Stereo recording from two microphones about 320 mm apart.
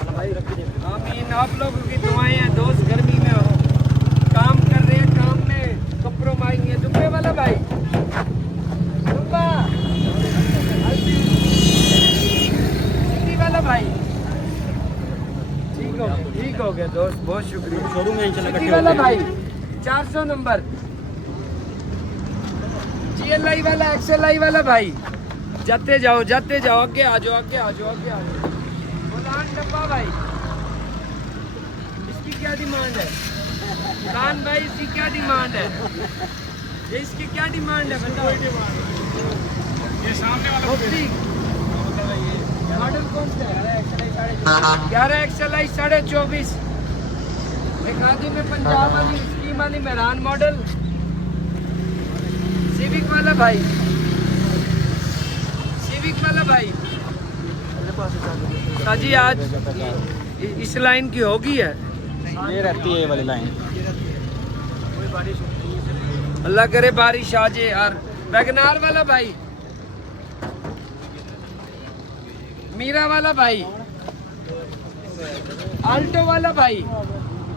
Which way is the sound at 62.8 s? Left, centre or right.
Centre.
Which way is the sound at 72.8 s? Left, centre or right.
Centre.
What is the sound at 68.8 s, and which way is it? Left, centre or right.
Speech, left.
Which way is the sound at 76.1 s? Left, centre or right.
Centre.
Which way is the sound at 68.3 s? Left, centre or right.
Centre.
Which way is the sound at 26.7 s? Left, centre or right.
Centre.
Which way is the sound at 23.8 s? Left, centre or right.
Centre.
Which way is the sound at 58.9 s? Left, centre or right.
Centre.